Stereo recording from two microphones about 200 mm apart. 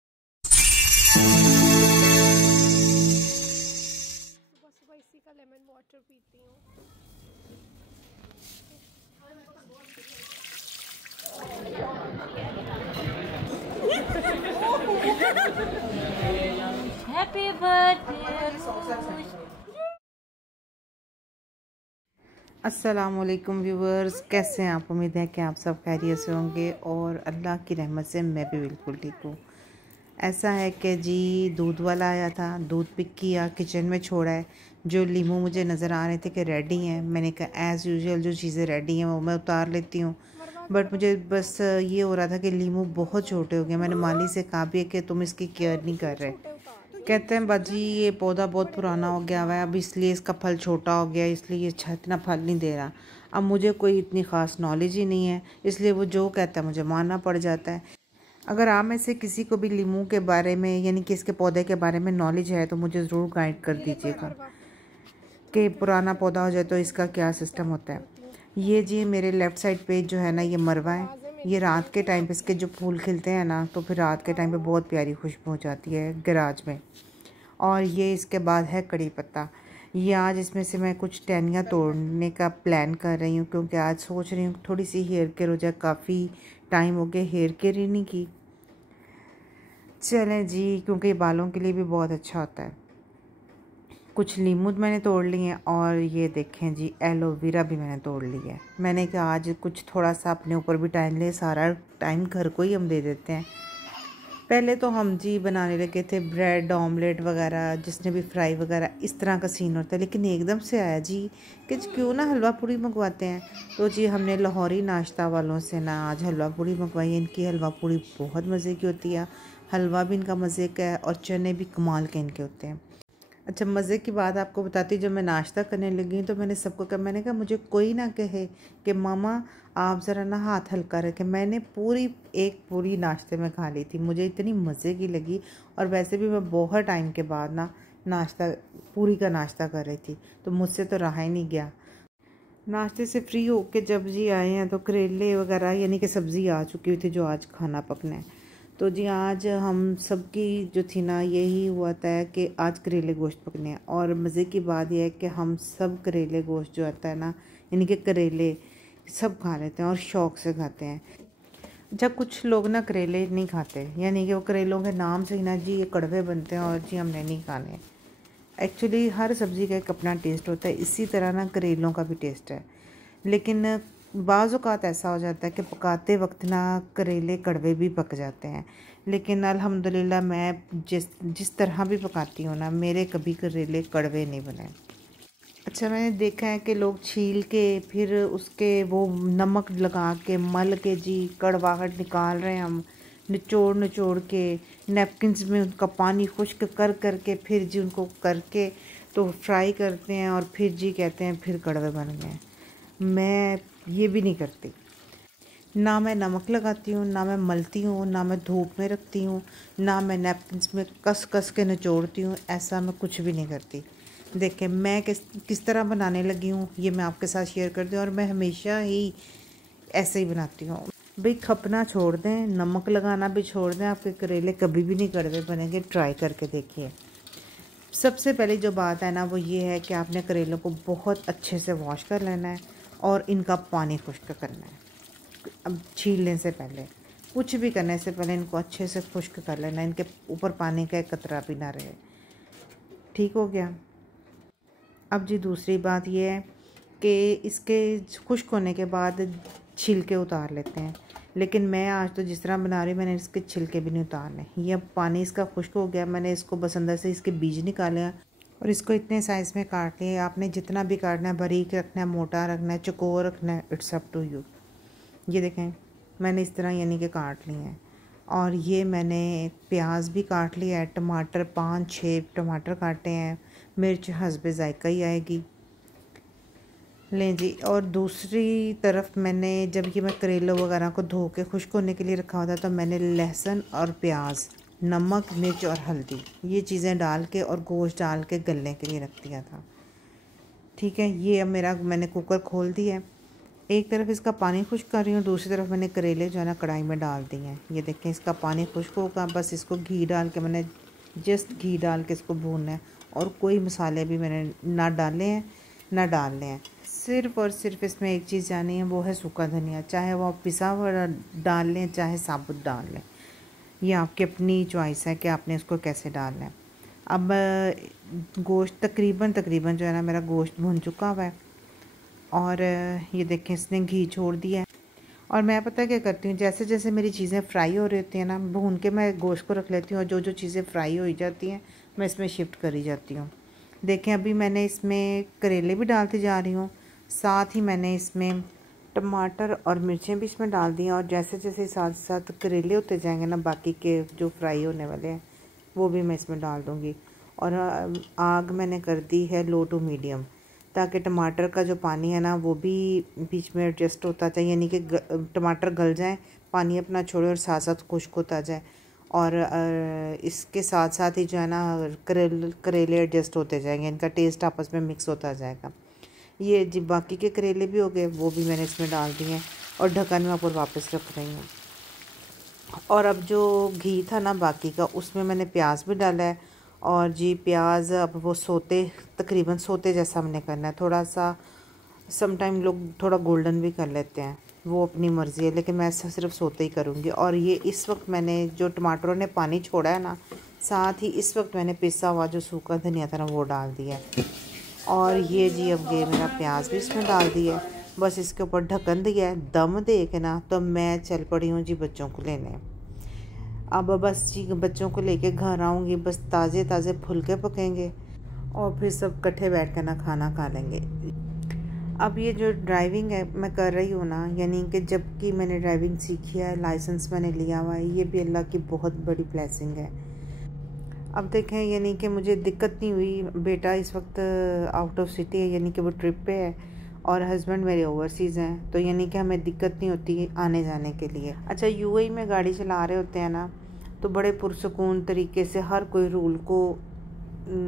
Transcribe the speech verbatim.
सुबह सुबह इसी का लेमन वाटर पीती हूँ। Happy birthday। अस्सलामुअलैकुम व्यूवर्स, कैसे हैं आप? उम्मीद है कि आप सब खैरियत से होंगे और अल्लाह की रहमत से मैं भी बिल्कुल ठीक हूँ। ऐसा है कि जी दूध वाला आया था, दूध पिक किया, किचन में छोड़ा है। जो लीमू मुझे नज़र आ रहे थे कि रेडी हैं, मैंने कहा एज़ यूजुअल जो चीज़ें रेडी हैं वो मैं उतार लेती हूँ। बट मुझे बस ये हो रहा था कि लीमू बहुत छोटे हो गए। मैंने माली से कहा भी है कि तुम इसकी केयर नहीं कर रहे। कहते हैं बाजी ये पौधा बहुत पुराना हो गया हुआ है, अब इसलिए इसका फल छोटा हो गया, इसलिए ये अच्छा इतना फल नहीं दे रहा। अब मुझे कोई इतनी ख़ास नॉलेज ही नहीं है, इसलिए वो जो कहता है मुझे मानना पड़ जाता है। अगर आप में से किसी को भी लीमू के बारे में यानी कि इसके पौधे के बारे में नॉलेज है तो मुझे ज़रूर गाइड कर दीजिएगा कि पुराना पौधा हो जाए तो इसका क्या सिस्टम होता है। ये जी मेरे लेफ़्ट साइड पे जो है ना ये मरवा है। ये रात के टाइम पे इसके जो फूल खिलते हैं ना तो फिर रात के टाइम पे बहुत प्यारी खुशबू हो जाती है गराज में। और ये इसके बाद है कड़ी पत्ता। ये आज इसमें से मैं कुछ टहनियाँ तोड़ने का प्लान कर रही हूँ क्योंकि आज सोच रही हूँ थोड़ी सी हेयर केयर हो जाए। काफ़ी टाइम हो गया हेयर केयर ही नहीं की। चलें जी, क्योंकि बालों के लिए भी बहुत अच्छा होता है। कुछ लीमू मैंने तोड़ लिए हैं और ये देखें जी एलोवेरा भी मैंने तोड़ लिया है। मैंने कहा आज कुछ थोड़ा सा अपने ऊपर भी टाइम ले, सारा टाइम घर को ही हम दे देते हैं। पहले तो हम जी बनाने लगे थे ब्रेड ऑमलेट वगैरह, जिसने भी फ्राई वगैरह इस तरह का सीन होता है। लेकिन एकदम से आया जी कि क्यों ना हलवा पूड़ी मंगवाते हैं। तो जी हमने लाहौरी नाश्ता वालों से ना आज हलवा पूड़ी मंगवाई। इनकी हलवा पूड़ी बहुत मज़े की होती है। हलवा भी इनका मज़े का है और चने भी कमाल के इनके होते हैं। अच्छा, मज़े की बात आपको बताती हूँ, जब मैं नाश्ता करने लगी तो मैंने सबको कहा, मैंने कहा मुझे कोई ना कहे कि मामा आप ज़रा ना हाथ हल्का रखें। मैंने पूरी एक पूरी नाश्ते में खा ली थी, मुझे इतनी मज़े की लगी। और वैसे भी मैं बहुत टाइम के बाद ना नाश्ता पूरी का नाश्ता कर रही थी तो मुझसे तो रहा ही नहीं गया। नाश्ते से फ्री होके जब जी आए हैं तो करेले वगैरह यानी कि सब्ज़ी आ चुकी हुई थी जो आज खाना पकना है। तो जी आज हम सबकी जो थी ना यही हुआ था कि आज करेले गोश्त पकने हैं। और मज़े की बात यह है कि हम सब करेले गोश्त जो आता है ना यानी कि करेले सब खा लेते हैं और शौक़ से खाते हैं। जब कुछ लोग ना करेले नहीं खाते यानी कि वो करेलों के नाम से ही ना जी ये कड़वे बनते हैं और जी हमने नहीं खाने। एक्चुअली हर सब्ज़ी का एक अपना टेस्ट होता है, इसी तरह ना करेलों का भी टेस्ट है। लेकिन बाज़ औक़ात ऐसा हो जाता है कि पकाते वक्त ना करेले कड़वे भी पक जाते हैं। लेकिन अल्हम्दुलिल्लाह मैं जिस जिस तरह भी पकाती हूँ ना मेरे कभी करेले कड़वे नहीं बने। अच्छा, मैंने देखा है कि लोग छील के फिर उसके वो नमक लगा के मल के जी कड़वाहट निकाल रहे हैं। हम निचोड़ निचोड़ के नैपकिन्स में उनका पानी खुश्क कर कर के फिर जी उनको करके तो फ्राई करते हैं और फिर जी कहते हैं फिर कड़वे बन गए। मैं ये भी नहीं करती, ना मैं नमक लगाती हूँ, ना मैं मलती हूँ, ना मैं धूप में रखती हूँ, ना मैं नैपकिन्स में कस कस के निचोड़ती हूँ। ऐसा मैं कुछ भी नहीं करती। देखें मैं किस किस तरह बनाने लगी हूँ ये मैं आपके साथ शेयर करती हूँ। और मैं हमेशा ही ऐसे ही बनाती हूँ। भाई खपना छोड़ दें, नमक लगाना भी छोड़ दें, आपके करेले कभी भी नहीं कड़वे बनेंगे। ट्राई करके देखिए। सबसे पहले जो बात है ना वो ये है कि आपने करेलों को बहुत अच्छे से वॉश कर लेना है और इनका पानी खुश्क करना है। अब छीलने से पहले, कुछ भी करने से पहले इनको अच्छे से खुश्क कर लेना है, इनके ऊपर पानी का एक कतरा भी ना रहे। ठीक हो गया। अब जी दूसरी बात ये है कि इसके खुश्क होने के बाद छिलके उतार लेते हैं, लेकिन मैं आज तो जिस तरह बना रही हूँ मैंने इसके छिलके भी नहीं उतारने। ये पानी इसका खुश्क हो गया, मैंने इसको बस अंदर से इसके बीज निकाले और इसको इतने साइज़ में काट लिए। आपने जितना भी काटना है, बारीक रखना है, मोटा रखना है, चौकोर रखना है, इट्स अप टू यू। ये देखें मैंने इस तरह यानी कि काट लिए हैं। और ये मैंने प्याज भी काट लिया है, टमाटर पाँच छः टमाटर काटे हैं, मिर्च हस्बे जायका ही आएगी। लें जी। और दूसरी तरफ मैंने जब कि मैं करेलों वगैरह को धो के खुश्क होने के लिए रखा हुआ था तो मैंने लहसुन और प्याज, नमक, मिर्च और हल्दी ये चीज़ें डाल के और गोश्त डाल के गलने के लिए रख दिया था। ठीक है। ये अब मेरा मैंने कुकर खोल दिया है। एक तरफ इसका पानी खुश्क कर रही हूँ, दूसरी तरफ मैंने करेले जो है ना कढ़ाई में डाल दिए हैं। ये देखें इसका पानी खुश्क होगा, बस इसको घी डाल के मैंने जस्ट घी डाल के इसको भूनना है और कोई मसाले भी मैंने ना डाले हैं ना डालने हैं। सिर्फ और सिर्फ इसमें एक चीज़ जानी है, वो है सूखा धनिया। चाहे वो आप पिसा हुआ डाल लें चाहे साबुत डाल लें, ये आपकी अपनी चॉइस है कि आपने इसको कैसे डालना है। अब गोश्त तकरीबन तकरीबन जो है ना मेरा गोश्त भुन चुका हुआ है और ये देखें इसने घी छोड़ दिया है। और मैं पता क्या करती हूँ, जैसे जैसे मेरी चीज़ें फ्राई हो रही होती हैं ना, भून के मैं गोश्त को रख लेती हूँ और जो जो चीज़ें फ्राई हो जाती हैं मैं इसमें शिफ्ट करी जाती हूँ। देखें अभी मैंने इसमें करेले भी डालती जा रही हूँ, साथ ही मैंने इसमें टमाटर और मिर्चें भी इसमें डाल दी हैं। और जैसे जैसे साथ साथ करेले होते जाएंगे ना, बाकी के जो फ्राई होने वाले हैं वो भी मैं इसमें डाल दूँगी। और आग मैंने कर दी है लो टू मीडियम, ताकि टमाटर का जो पानी है ना वो भी बीच में एडजस्ट होता जाए, यानी कि टमाटर गल जाए, पानी अपना छोड़े और साथ साथ खुश्क होता जाए। और इसके साथ साथ ही जो है ना करेले करेले एडजस्ट होते जाएंगे, इनका टेस्ट आपस में मिक्स होता जाएगा। ये जी बाकी के करेले भी हो गए, वो भी मैंने इसमें डाल दिए हैं और ढक्कन में ऊपर वापस रख रही हूँ। और अब जो घी था ना बाकी का, उसमें मैंने प्याज भी डाला है। और जी प्याज अब वो सोते तकरीबन सोते जैसा हमने करना है, थोड़ा सा समटाइम लोग थोड़ा गोल्डन भी कर लेते हैं, वो अपनी मर्ज़ी है, लेकिन मैं सिर्फ सोते ही करूँगी। और ये इस वक्त मैंने जो टमाटरों ने पानी छोड़ा है ना, साथ ही इस वक्त मैंने पिसा हुआ जो सूखा धनिया था ना वो डाल दिया है। और ये जी अब ये मेरा प्याज भी इसमें डाल दिया है, बस इसके ऊपर ढक्कन दिया है। दम दे के ना तो मैं चल पड़ी हूँ जी बच्चों को लेने। अब बस जी बच्चों को लेके घर आऊँगी, बस ताज़े ताज़े फुलके पकेंगे और फिर सब इकट्ठे बैठ कर ना खाना खा लेंगे। अब ये जो ड्राइविंग है मैं कर रही हूँ ना, यानी कि जब कि मैंने ड्राइविंग सीखी है, लाइसेंस मैंने लिया हुआ है, ये भी अल्लाह की बहुत बड़ी ब्लेसिंग है। अब देखें यानी कि मुझे दिक्कत नहीं हुई। बेटा इस वक्त आउट ऑफ सिटी है, यानी कि वो ट्रिप पे है, और हस्बैंड मेरे ओवरसीज़ हैं, तो यानी कि हमें दिक्कत नहीं होती आने जाने के लिए। अच्छा, यूएई में गाड़ी चला रहे होते हैं ना तो बड़े पुरसकून तरीके से हर कोई रूल को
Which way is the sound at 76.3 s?
5° right (ahead or behind).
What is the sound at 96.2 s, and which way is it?
A woman's voice, 5° left (ahead or behind).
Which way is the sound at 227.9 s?
5° right (ahead or behind).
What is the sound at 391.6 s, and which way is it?
A woman's voice, 5° left (ahead or behind).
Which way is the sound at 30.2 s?
5° right (ahead or behind).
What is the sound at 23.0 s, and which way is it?
A woman's voice, 5° right (ahead or behind).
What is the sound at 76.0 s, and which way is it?
Speech, 5° left (ahead or behind).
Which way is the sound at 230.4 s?
Centre (ahead or behind).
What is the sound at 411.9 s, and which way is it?
A woman's voice, 10° right (ahead or behind).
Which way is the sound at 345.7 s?
5° right (ahead or behind).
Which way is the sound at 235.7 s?
5° right (ahead or behind).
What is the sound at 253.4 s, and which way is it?
Speech, 5° right (ahead or behind).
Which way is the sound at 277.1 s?
Centre (ahead or behind).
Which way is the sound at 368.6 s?
Centre (ahead or behind).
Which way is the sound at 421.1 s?
15° right (ahead or behind).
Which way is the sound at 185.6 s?
Centre (ahead or behind).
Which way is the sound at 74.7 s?
5° right (ahead or behind).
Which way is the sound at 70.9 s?
15° left (ahead or behind).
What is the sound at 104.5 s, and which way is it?
A woman's voice, 10° right (ahead or behind).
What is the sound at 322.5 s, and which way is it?
A woman's voice, centre (ahead or behind).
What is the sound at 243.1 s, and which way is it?
A woman's voice, 10° right (ahead or behind).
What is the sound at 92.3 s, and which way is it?
A woman's voice, 5° right (ahead or behind).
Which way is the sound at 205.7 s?
Centre (ahead or behind).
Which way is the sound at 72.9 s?
Centre (ahead or behind).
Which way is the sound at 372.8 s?
Centre (ahead or behind).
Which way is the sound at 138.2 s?
15° right (ahead or behind).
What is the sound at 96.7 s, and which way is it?
A woman's voice, 5° right (ahead or behind).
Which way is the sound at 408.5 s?
15° right (ahead or behind).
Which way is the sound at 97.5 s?
5° left (ahead or behind).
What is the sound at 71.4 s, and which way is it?
A woman's voice, centre (ahead or behind).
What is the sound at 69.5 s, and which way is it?
A woman's voice, centre (ahead or behind).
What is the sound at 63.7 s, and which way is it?
Speech, 10° left (ahead or behind).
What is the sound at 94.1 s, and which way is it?
A woman's voice, 5° right (ahead or behind).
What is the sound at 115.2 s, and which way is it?
A woman's voice, 5° right (ahead or behind).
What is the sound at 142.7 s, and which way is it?
Speech, 10° right (ahead or behind).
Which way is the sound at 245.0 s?
5° right (ahead or behind).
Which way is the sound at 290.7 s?
5° right (ahead or behind).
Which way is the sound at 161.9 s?
Centre (ahead or behind).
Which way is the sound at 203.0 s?
10° right (ahead or behind).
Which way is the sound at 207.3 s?
Centre (ahead or behind).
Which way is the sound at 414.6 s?
15° right (ahead or behind).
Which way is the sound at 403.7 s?
5° left (ahead or behind).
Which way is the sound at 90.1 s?
10° right (ahead or behind).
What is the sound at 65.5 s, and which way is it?
Speech, 5° right (ahead or behind).